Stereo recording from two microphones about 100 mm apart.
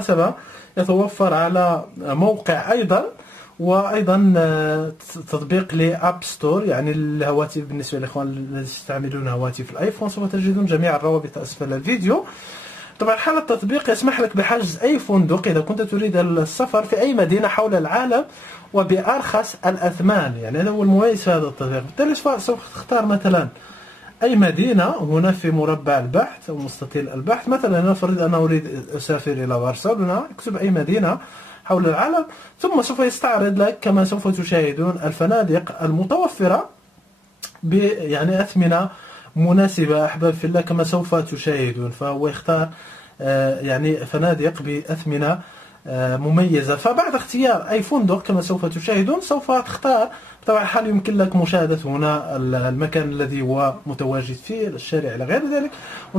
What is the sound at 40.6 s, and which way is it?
Speech, 20° left (ahead or behind).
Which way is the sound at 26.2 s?
20° left (ahead or behind).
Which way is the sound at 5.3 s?
20° left (ahead or behind).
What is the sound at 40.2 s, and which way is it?
Speech, 5° left (ahead or behind).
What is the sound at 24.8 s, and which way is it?
Speech, 10° left (ahead or behind).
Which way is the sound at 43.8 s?
15° left (ahead or behind).